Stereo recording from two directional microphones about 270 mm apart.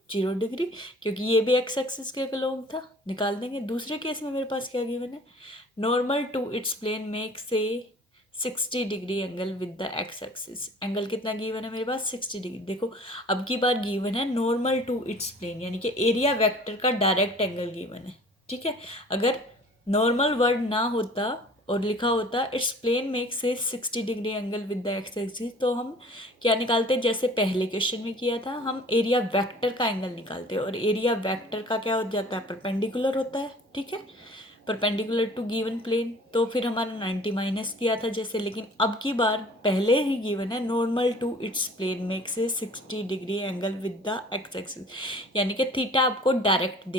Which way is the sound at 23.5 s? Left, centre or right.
Centre.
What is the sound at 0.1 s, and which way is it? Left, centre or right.
Speech, centre.